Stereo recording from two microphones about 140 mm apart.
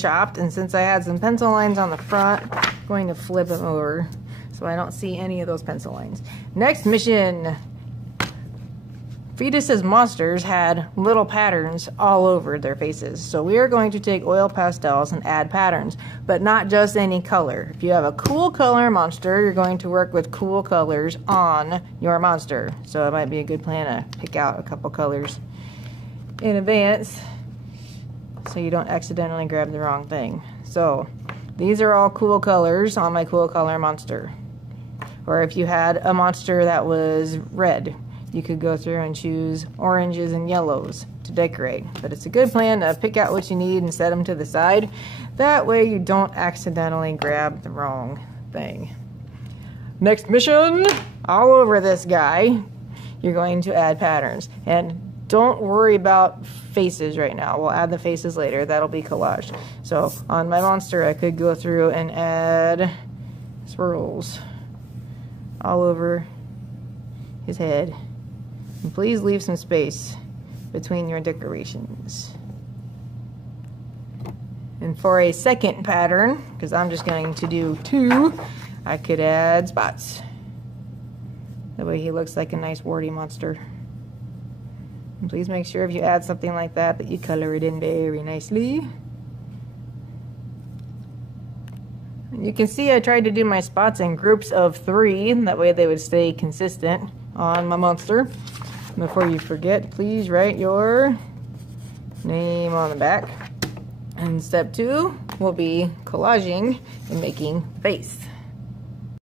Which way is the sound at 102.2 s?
30° right (ahead or behind).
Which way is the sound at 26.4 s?
40° right (ahead or behind).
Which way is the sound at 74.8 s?
30° right (ahead or behind).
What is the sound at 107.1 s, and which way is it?
Speech, 35° right (ahead or behind).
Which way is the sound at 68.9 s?
35° right (ahead or behind).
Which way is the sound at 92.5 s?
45° right (ahead or behind).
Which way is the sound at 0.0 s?
25° right (ahead or behind).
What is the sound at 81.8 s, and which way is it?
Speech, 45° right (ahead or behind).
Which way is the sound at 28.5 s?
40° right (ahead or behind).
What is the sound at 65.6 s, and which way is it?
A woman's voice, 35° right (ahead or behind).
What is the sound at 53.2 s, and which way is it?
Speech, 45° right (ahead or behind).